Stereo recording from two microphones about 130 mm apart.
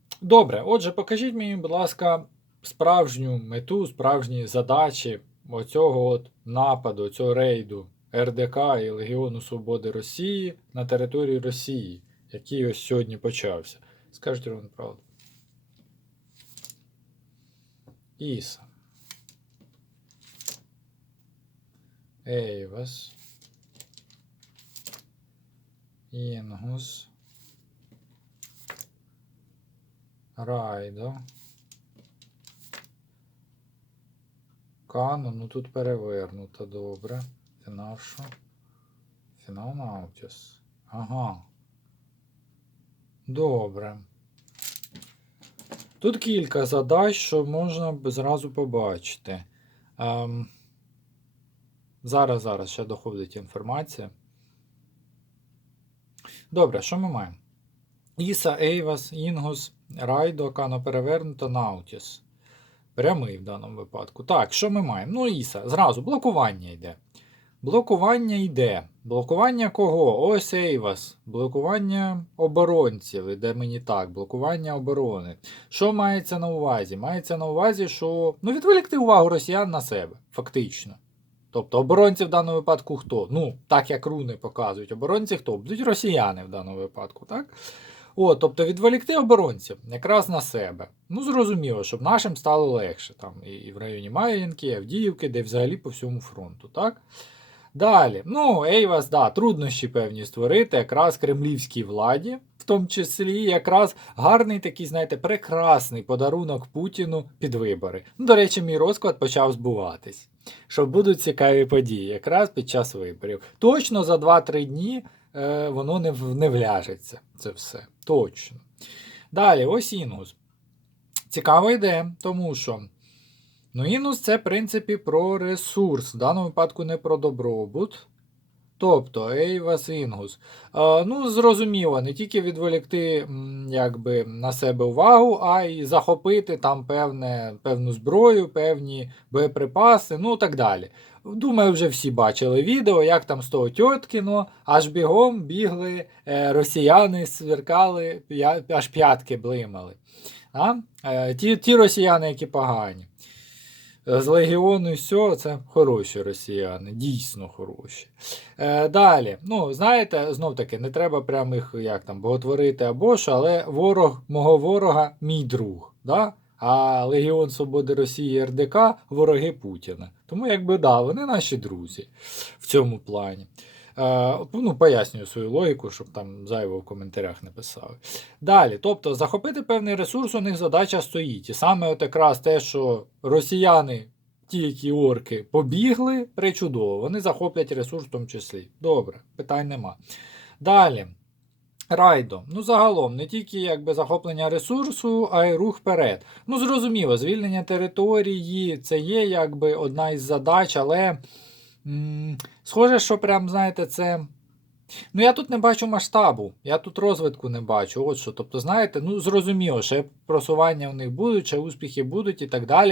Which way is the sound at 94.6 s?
40° right (ahead or behind).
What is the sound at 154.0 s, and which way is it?
Speech, 40° right (ahead or behind).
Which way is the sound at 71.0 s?
45° right (ahead or behind).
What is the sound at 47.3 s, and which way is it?
Speech, 45° right (ahead or behind).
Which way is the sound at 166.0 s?
40° right (ahead or behind).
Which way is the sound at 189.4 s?
55° right (ahead or behind).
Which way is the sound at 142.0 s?
45° right (ahead or behind).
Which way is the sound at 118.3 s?
40° right (ahead or behind).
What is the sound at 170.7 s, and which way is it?
Speech, 30° right (ahead or behind).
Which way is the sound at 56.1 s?
55° right (ahead or behind).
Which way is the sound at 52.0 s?
50° right (ahead or behind).